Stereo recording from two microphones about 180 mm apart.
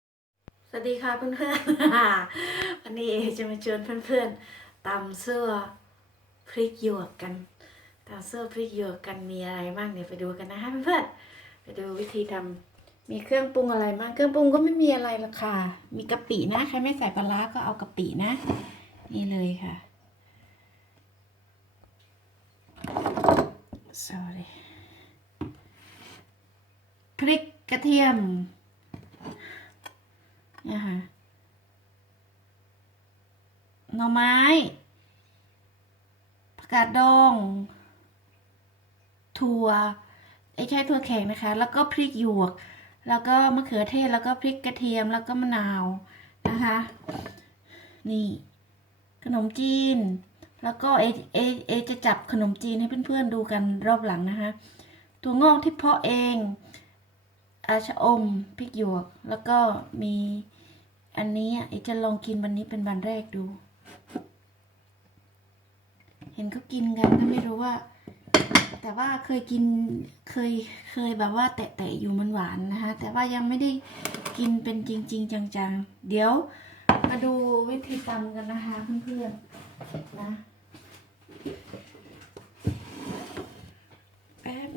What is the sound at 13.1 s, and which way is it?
A woman's voice, 5° left (ahead or behind).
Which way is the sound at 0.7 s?
Centre (ahead or behind).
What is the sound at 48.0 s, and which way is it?
Speech, 35° left (ahead or behind).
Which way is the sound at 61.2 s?
35° left (ahead or behind).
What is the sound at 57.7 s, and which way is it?
Speech, 35° left (ahead or behind).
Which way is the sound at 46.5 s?
35° left (ahead or behind).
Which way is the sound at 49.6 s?
35° left (ahead or behind).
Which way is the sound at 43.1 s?
35° left (ahead or behind).